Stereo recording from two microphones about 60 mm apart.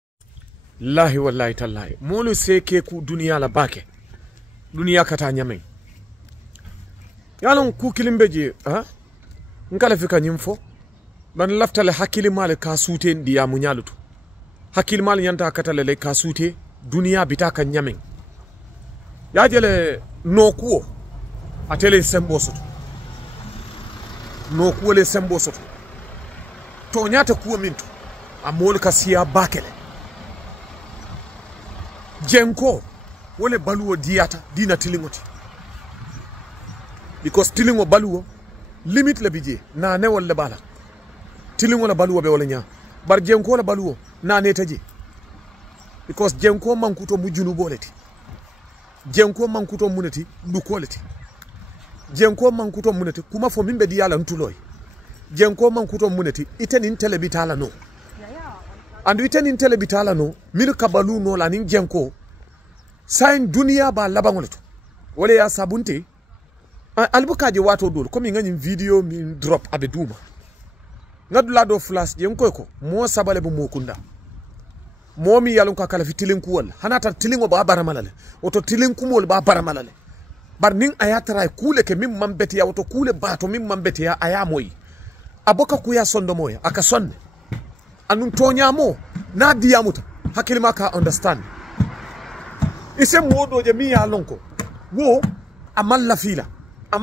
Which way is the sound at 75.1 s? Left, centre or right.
Right.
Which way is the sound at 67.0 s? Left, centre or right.
Right.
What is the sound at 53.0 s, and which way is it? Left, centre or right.
A man's voice, right.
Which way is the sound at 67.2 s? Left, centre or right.
Right.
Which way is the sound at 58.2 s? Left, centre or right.
Centre.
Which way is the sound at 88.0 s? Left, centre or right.
Right.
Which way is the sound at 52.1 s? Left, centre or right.
Right.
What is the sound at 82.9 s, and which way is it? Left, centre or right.
Speech, right.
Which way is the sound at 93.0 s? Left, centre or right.
Right.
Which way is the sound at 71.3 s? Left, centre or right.
Right.